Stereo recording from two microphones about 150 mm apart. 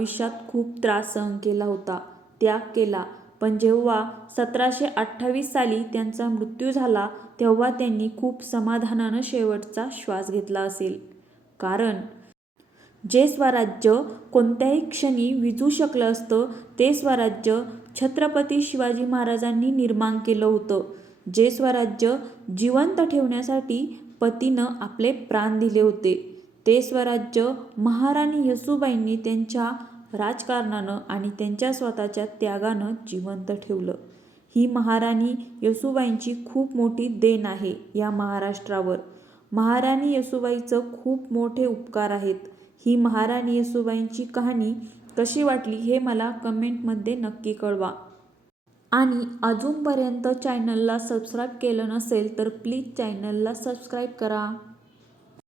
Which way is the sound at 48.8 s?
25° right (ahead or behind).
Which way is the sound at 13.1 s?
15° right (ahead or behind).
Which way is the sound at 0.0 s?
10° right (ahead or behind).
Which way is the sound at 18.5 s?
10° right (ahead or behind).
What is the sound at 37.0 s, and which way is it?
A woman's voice, 15° right (ahead or behind).